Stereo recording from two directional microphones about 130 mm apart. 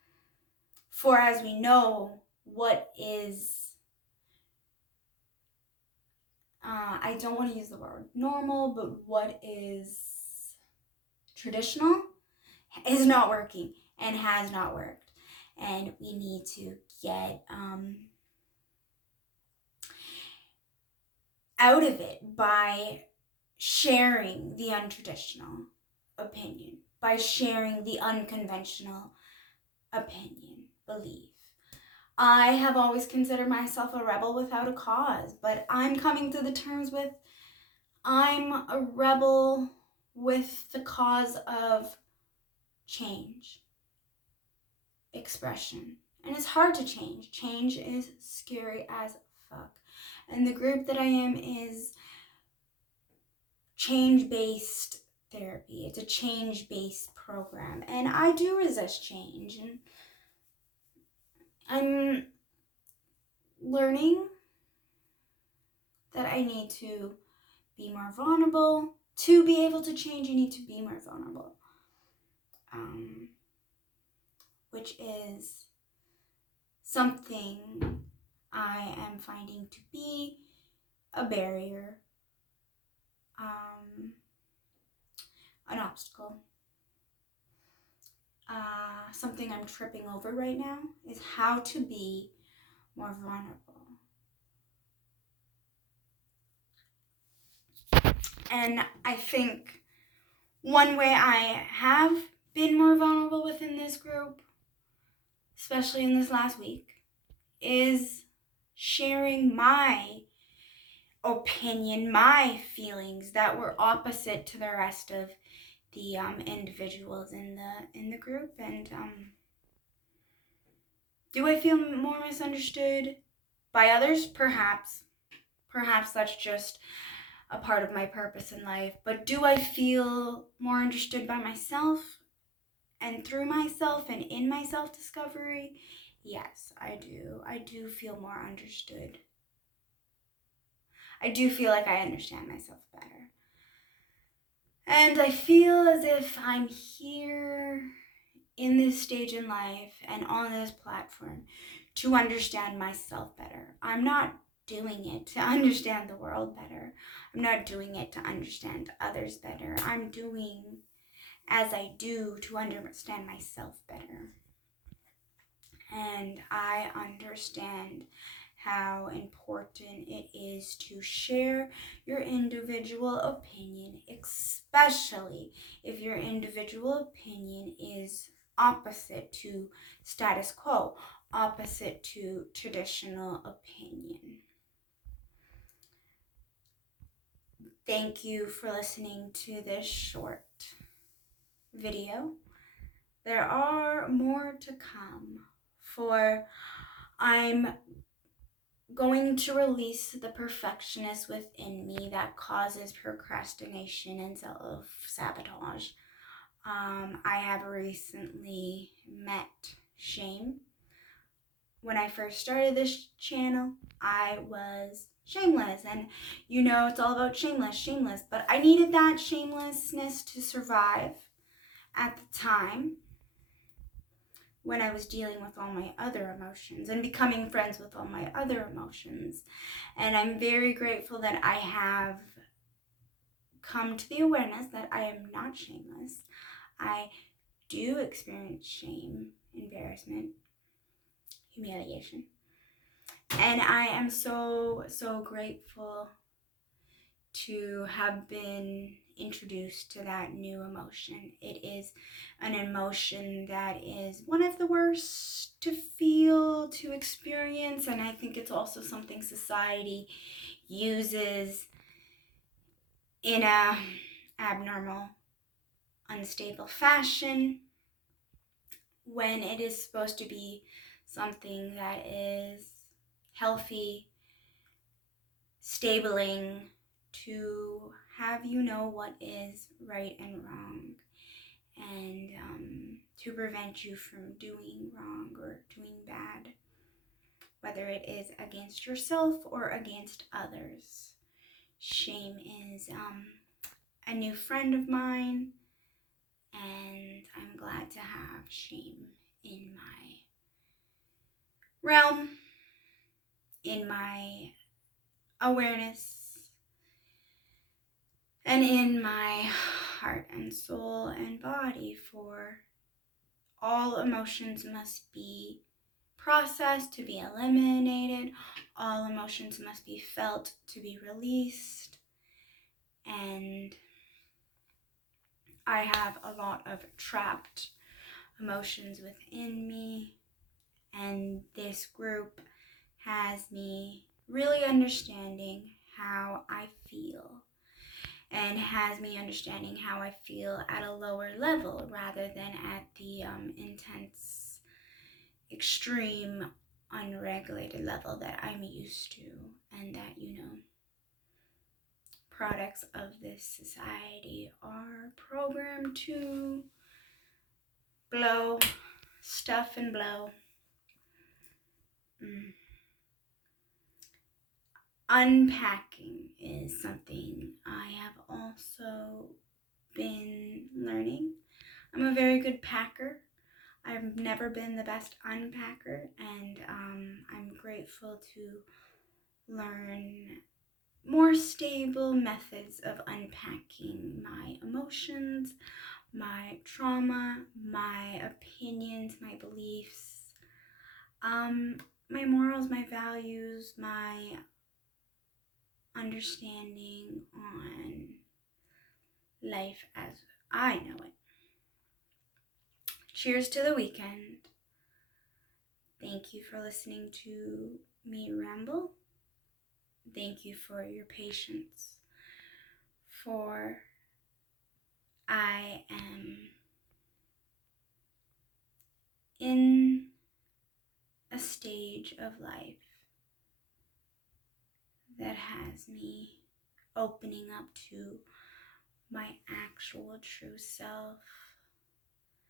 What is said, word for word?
For as we know, what is, uh, I don't want to use the word normal, but what is traditional is not working and has not worked. And we need to get um, out of it by sharing the untraditional opinion, by sharing the unconventional opinion, belief. I have always considered myself a rebel without a cause, but I'm coming to the terms with I'm a rebel with the cause of change, expression. And it's hard to change. Change is scary as fuck. And the group that I am is change-based therapy. It's a change-based program. And I do resist change. And I'm learning that I need to be more vulnerable. To be able to change, you need to be more vulnerable. Um, which is something I am finding to be a barrier, um, an obstacle. Uh, something I'm tripping over right now is how to be more vulnerable. And I think one way I have been more vulnerable within this group, especially in this last week, is sharing my opinion, my feelings that were opposite to the rest of the um, individuals in the in the group. And um, do I feel more misunderstood by others? Perhaps. Perhaps that's just a part of my purpose in life. But do I feel more understood by myself and through myself and in my self-discovery? Yes, I do. I do feel more understood. I do feel like I understand myself better. And I feel as if I'm here in this stage in life and on this platform to understand myself better. I'm not doing it to understand the world better. I'm not doing it to understand others better. I'm doing as I do to understand myself better. And I understand how important it is to share your individual opinion, especially if your individual opinion is opposite to status quo, opposite to traditional opinion. Thank you for listening to this short video. There are more to come, for I'm going to release the perfectionist within me that causes procrastination and self-sabotage. Um, I have recently met shame. When I first started this channel, I was shameless, and you know it's all about shameless, shameless, but I needed that shamelessness to survive at the time when I was dealing with all my other emotions and becoming friends with all my other emotions. And I'm very grateful that I have come to the awareness that I am not shameless. I do experience shame, embarrassment, humiliation. And I am so, so grateful to have been introduced to that new emotion. It is an emotion that is one of the worst to feel, to experience, and I think it's also something society uses in a abnormal, unstable fashion when it is supposed to be something that is healthy, stabling, to have you know what is right and wrong, and um, to prevent you from doing wrong or doing bad, whether it is against yourself or against others. Shame is um, a new friend of mine, and I'm glad to have shame in my realm, in my awareness, and in my heart and soul and body, for all emotions must be processed to be eliminated. All emotions must be felt to be released. And I have a lot of trapped emotions within me, and this group has me really understanding how I feel, and has me understanding how I feel at a lower level rather than at the um, intense, extreme, unregulated level that I'm used to, and that, you know, products of this society are programmed to blow, stuff and blow. Mm. Unpacking is something I have also been learning. I'm a very good packer. I've never been the best unpacker, and um, I'm grateful to learn more stable methods of unpacking my emotions, my trauma, my opinions, my beliefs, um, my morals, my values, my understanding on life as I know it. Cheers to the weekend. Thank you for listening to me ramble. Thank you for your patience, for I am in a stage of life that has me opening up to my actual true self,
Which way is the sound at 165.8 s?
25° left (ahead or behind).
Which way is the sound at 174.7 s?
25° left (ahead or behind).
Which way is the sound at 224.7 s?
30° left (ahead or behind).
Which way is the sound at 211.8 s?
35° left (ahead or behind).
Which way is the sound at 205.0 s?
30° left (ahead or behind).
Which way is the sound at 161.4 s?
30° left (ahead or behind).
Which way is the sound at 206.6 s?
30° left (ahead or behind).